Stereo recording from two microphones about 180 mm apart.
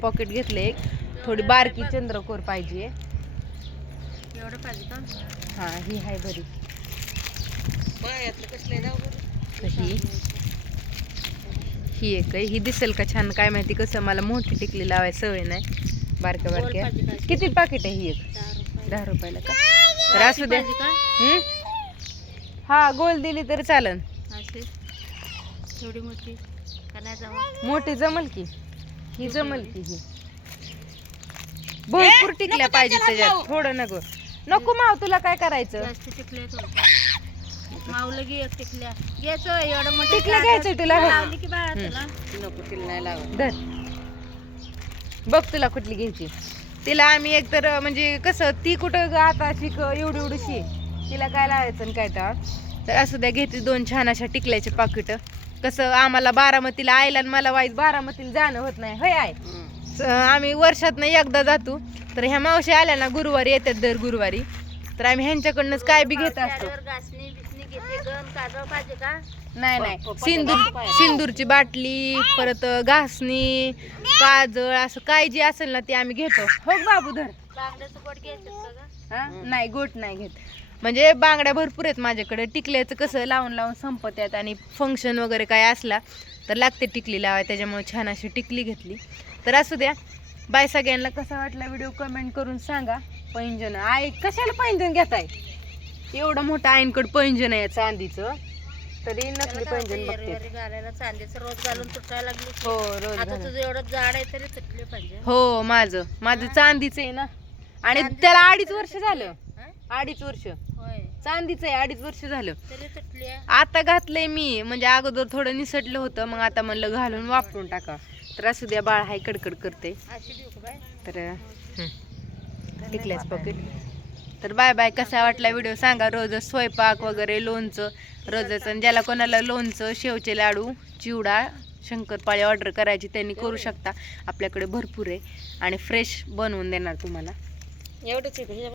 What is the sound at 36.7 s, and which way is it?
Bird, 50° right (ahead or behind).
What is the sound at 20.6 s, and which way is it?
Speech, 30° right (ahead or behind).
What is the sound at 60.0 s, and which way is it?
Speech, 10° left (ahead or behind).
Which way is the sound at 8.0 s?
60° right (ahead or behind).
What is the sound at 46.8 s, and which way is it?
Speech, 5° left (ahead or behind).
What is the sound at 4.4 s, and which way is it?
Speech, 5° right (ahead or behind).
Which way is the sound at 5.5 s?
5° left (ahead or behind).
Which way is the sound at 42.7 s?
15° right (ahead or behind).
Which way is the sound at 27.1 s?
25° right (ahead or behind).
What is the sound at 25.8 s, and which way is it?
A woman's voice, 20° right (ahead or behind).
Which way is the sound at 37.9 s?
10° right (ahead or behind).